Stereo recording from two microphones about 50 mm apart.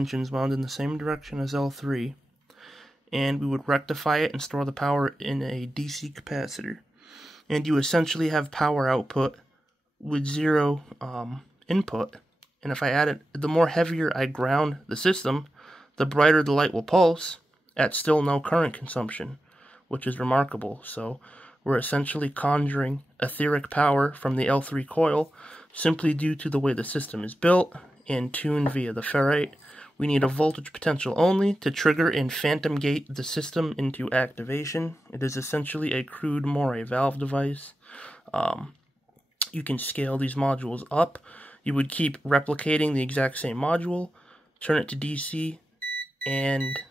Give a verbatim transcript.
dimensions wound in the same direction as L three, and we would rectify it and store the power in a D C capacitor. And you essentially have power output with zero um, input. And if I add it, the more heavier I ground the system, the brighter the light will pulse at still no current consumption, which is remarkable. So we're essentially conjuring etheric power from the L three coil simply due to the way the system is built and tuned via the ferrite. We need a voltage potential only to trigger and phantom gate the system into activation. It is essentially a crude Moray valve device. Um, you can scale these modules up. You would keep replicating the exact same module, turn it to D C, and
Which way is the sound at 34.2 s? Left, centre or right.
Left.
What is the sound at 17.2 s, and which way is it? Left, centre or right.
Speech, left.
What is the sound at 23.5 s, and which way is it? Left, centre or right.
Speech, left.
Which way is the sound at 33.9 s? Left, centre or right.
Left.